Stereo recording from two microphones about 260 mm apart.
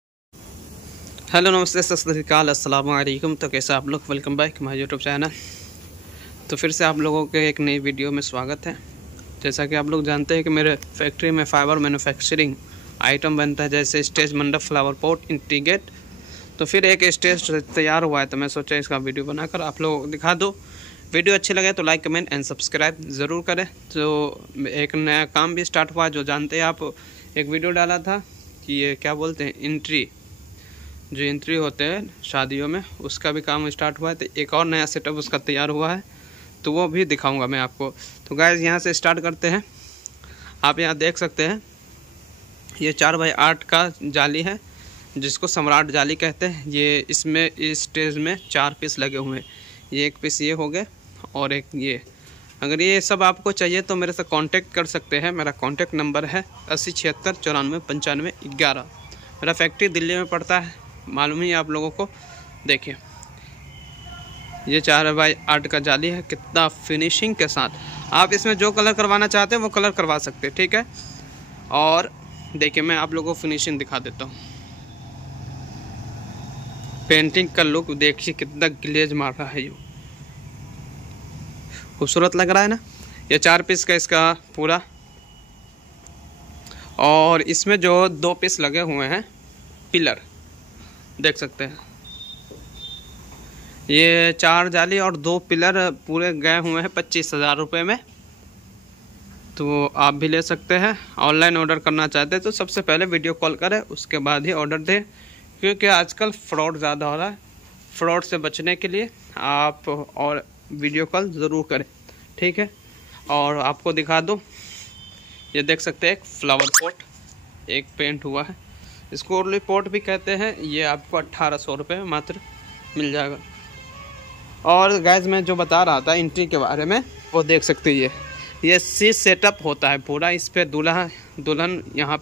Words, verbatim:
Hello नमस्ते सत श्री अकाल अस्सलाम वालेकुम। तो कैसे आप लोग, welcome back my YouTube channel. तो फिर से आप लोगों के एक नई वीडियो में स्वागत है। जैसा कि आप लोग जानते हैं कि मेरे फैक्ट्री में फाइबर मैन्युफैक्चरिंग आइटम बनता है, जैसे स्टेज मंडप, फ्लावर पॉट, इंटीग्रेट। तो फिर एक स्टेज तैयार हुआ है, तो मैं सोचा इसका वीडियो बनाकर आप लोगों को दिखा दूँ। वीडियो अच्छी लगे तो लाइक, कमेंट एंड सब्सक्राइब ज़रूर करें। जो एक नया काम भी स्टार्ट हुआ, जो जानते हैं आप, एक वीडियो डाला था कि ये क्या बोलते हैं, एंट्री, जो एंट्री होते हैं शादियों में, उसका भी काम स्टार्ट हुआ है। तो एक और नया सेटअप उसका तैयार हुआ है, तो वो भी दिखाऊंगा मैं आपको। तो गाइस यहाँ से स्टार्ट करते हैं। आप यहाँ देख सकते हैं ये चार बाई आठ का जाली है, जिसको सम्राट जाली कहते हैं। ये इसमें इस स्टेज में चार पीस लगे हुए हैं। ये एक पीस ये हो गए और एक ये। अगर ये सब आपको चाहिए तो मेरे से कांटेक्ट कर सकते हैं। मेरा कांटेक्ट नंबर है अस्सी छिहत्तर चौरानवे पंचानवे ग्यारह। मेरा फैक्ट्री दिल्ली में पड़ता है, मालूम ही आप लोगों को। देखिए ये चार बाई आठ का जाली है, कितना फिनिशिंग के साथ। आप इसमें जो कलर करवाना चाहते हैं वो कलर करवा सकते हैं, ठीक है। और देखिए मैं आप लोगों को फिनिशिंग दिखा देता हूँ। पेंटिंग का लुक देखिए, कितना ग्लेज मार रहा है, ये खूबसूरत लग रहा है ना। ये चार पीस का इसका पूरा, और इसमें जो दो पीस लगे हुए हैं पिलर देख सकते हैं। ये चार जाली और दो पिलर पूरे गए हुए हैं पच्चीस हज़ार रुपये में। तो आप भी ले सकते हैं। ऑनलाइन ऑर्डर करना चाहते हैं तो सबसे पहले वीडियो कॉल करें, उसके बाद ही ऑर्डर दें, क्योंकि आजकल फ्रॉड ज़्यादा हो रहा है। फ्रॉड से बचने के लिए आप और वीडियो कॉल ज़रूर करें, ठीक है। और आपको दिखा दूँ, ये देख सकते हैं एक फ्लावर पॉट एक पेंट हुआ है, इसको ओरली पॉट भी कहते हैं। ये आपको अट्ठारह सौ रुपये में मात्र मिल जाएगा। और गाइस मैं जो बता रहा था एंट्री के बारे में, वो देख सकते हैं। ये ये सी सेटअप होता है पूरा। इस पर दूल्हा दुल्हन यहाँ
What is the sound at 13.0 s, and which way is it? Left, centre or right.
Speech, right.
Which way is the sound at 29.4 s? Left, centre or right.
Centre.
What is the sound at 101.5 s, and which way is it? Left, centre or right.
A man's voice, right.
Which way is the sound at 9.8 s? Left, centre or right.
Right.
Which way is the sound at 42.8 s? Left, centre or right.
Centre.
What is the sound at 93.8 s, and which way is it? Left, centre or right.
Speech, centre.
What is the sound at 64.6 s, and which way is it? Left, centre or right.
A man's voice, centre.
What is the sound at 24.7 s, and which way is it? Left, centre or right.
Speech, right.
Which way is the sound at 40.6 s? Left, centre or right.
Centre.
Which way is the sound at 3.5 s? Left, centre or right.
Centre.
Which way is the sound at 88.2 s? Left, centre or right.
Centre.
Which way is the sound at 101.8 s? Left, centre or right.
Centre.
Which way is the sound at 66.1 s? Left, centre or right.
Centre.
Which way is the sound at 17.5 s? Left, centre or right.
Centre.